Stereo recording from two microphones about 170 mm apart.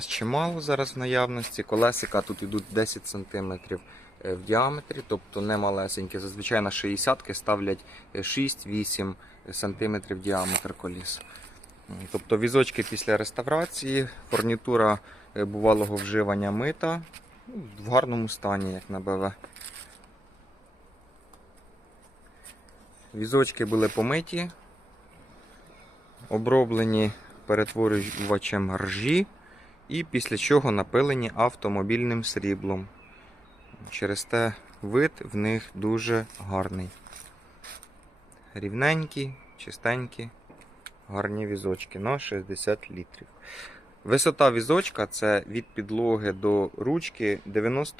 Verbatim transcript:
Чимало зараз в наявності. Колесика тут йдуть десять сантиметрів в діаметрі, тобто не малесенькі. Зазвичай на шістдесятки ставлять шість-вісім сантиметрів діаметр коліс. Тобто візочки після реставрації, фурнітура бувалого вживання мита, в гарному стані, як на Б В. Візочки були помиті, оброблені перетворювачем ржі і після чого напилені автомобільним сріблом. Через те вид в них дуже гарний. Рівненькі, чистенькі, гарні візочки на шістдесят літрів. Висота візочка це від підлоги до ручки дев'яносто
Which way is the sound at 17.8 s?
20° left (ahead or behind).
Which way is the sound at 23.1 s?
15° left (ahead or behind).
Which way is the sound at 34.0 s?
Centre (ahead or behind).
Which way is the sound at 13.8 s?
10° left (ahead or behind).